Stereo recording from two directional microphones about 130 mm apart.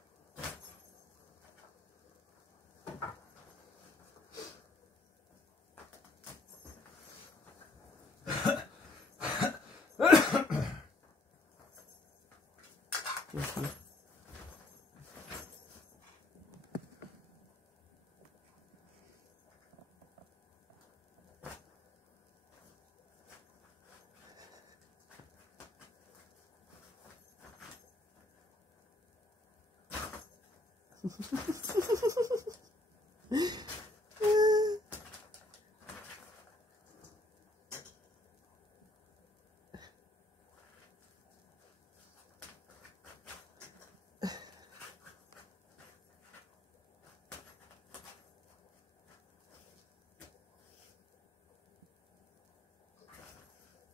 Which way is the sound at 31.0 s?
25° right (ahead or behind).